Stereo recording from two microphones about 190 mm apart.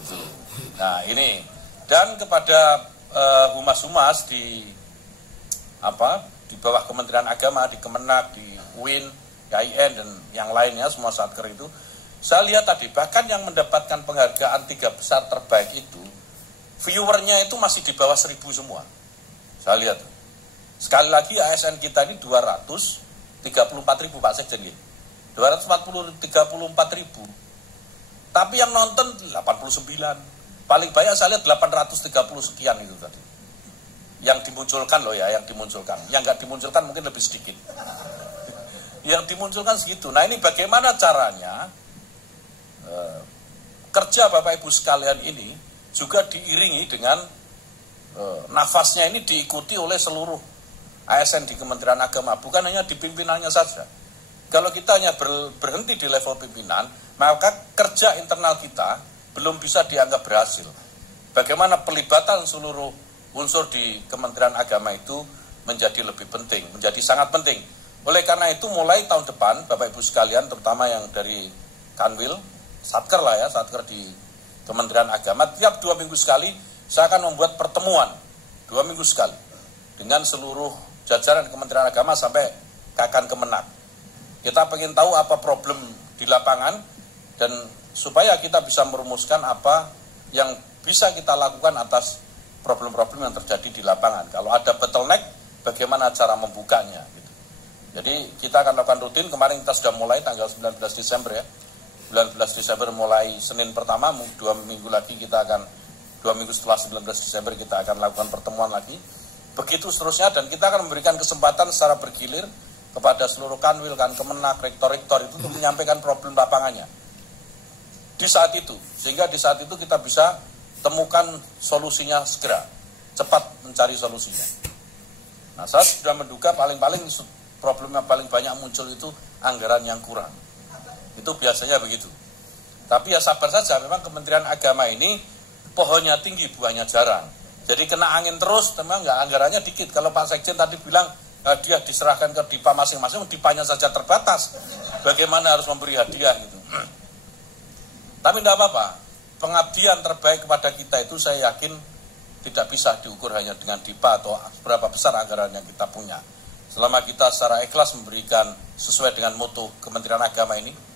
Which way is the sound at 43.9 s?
20° right (ahead or behind).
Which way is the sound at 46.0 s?
20° right (ahead or behind).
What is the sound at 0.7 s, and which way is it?
A man's voice, 20° right (ahead or behind).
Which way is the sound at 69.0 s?
20° right (ahead or behind).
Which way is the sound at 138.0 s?
20° right (ahead or behind).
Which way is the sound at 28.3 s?
20° right (ahead or behind).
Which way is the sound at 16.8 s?
20° right (ahead or behind).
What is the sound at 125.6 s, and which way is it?
A man's voice, 20° right (ahead or behind).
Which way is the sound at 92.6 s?
20° right (ahead or behind).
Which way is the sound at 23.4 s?
20° right (ahead or behind).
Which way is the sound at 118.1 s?
20° right (ahead or behind).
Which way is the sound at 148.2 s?
20° right (ahead or behind).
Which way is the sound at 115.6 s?
20° right (ahead or behind).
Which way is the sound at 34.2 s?
20° right (ahead or behind).